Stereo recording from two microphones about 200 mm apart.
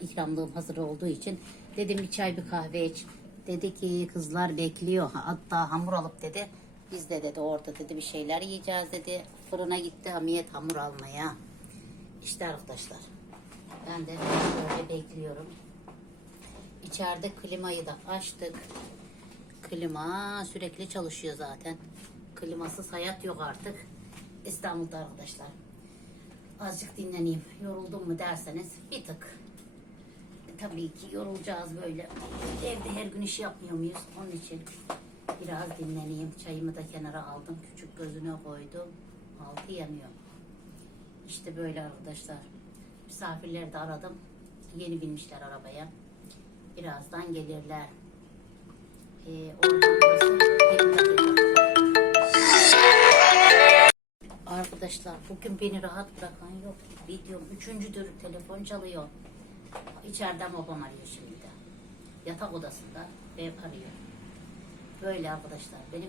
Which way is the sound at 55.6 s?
10° right (ahead or behind).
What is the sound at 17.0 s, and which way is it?
Speech, 20° right (ahead or behind).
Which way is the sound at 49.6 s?
50° left (ahead or behind).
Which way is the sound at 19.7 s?
Centre (ahead or behind).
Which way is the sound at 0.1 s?
25° right (ahead or behind).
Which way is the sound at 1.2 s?
10° right (ahead or behind).